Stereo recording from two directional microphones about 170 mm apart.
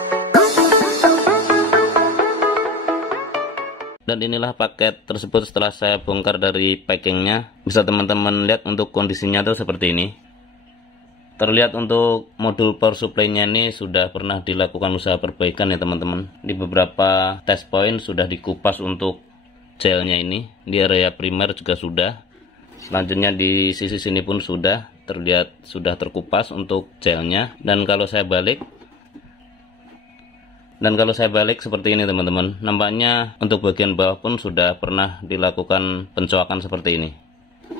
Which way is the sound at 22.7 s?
15° left (ahead or behind).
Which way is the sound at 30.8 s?
20° left (ahead or behind).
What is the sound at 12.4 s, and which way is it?
Speech, 25° left (ahead or behind).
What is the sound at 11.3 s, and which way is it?
Speech, 10° left (ahead or behind).